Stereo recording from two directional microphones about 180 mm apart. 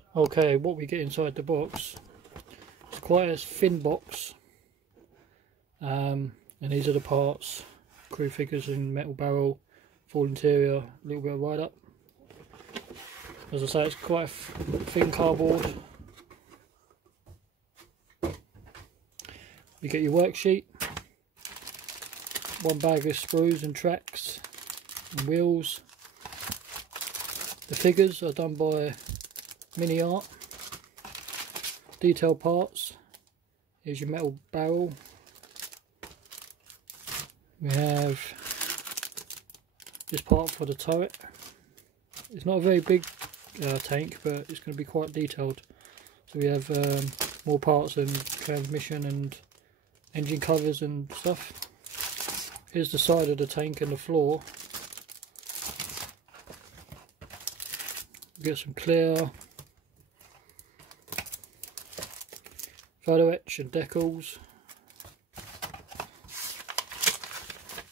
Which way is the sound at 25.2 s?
45° right (ahead or behind).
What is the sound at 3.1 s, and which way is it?
Speech, 40° right (ahead or behind).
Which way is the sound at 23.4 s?
45° right (ahead or behind).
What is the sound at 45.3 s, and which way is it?
Speech, 45° right (ahead or behind).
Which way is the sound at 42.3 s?
45° right (ahead or behind).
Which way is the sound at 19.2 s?
40° right (ahead or behind).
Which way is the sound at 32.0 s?
45° right (ahead or behind).